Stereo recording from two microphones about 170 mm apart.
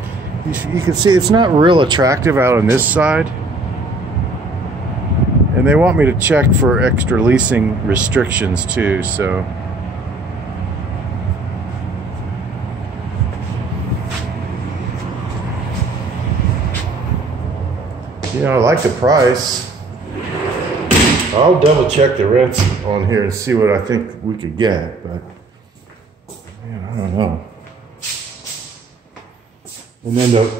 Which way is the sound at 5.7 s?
10° right (ahead or behind).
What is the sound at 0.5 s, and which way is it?
Speech, 15° right (ahead or behind).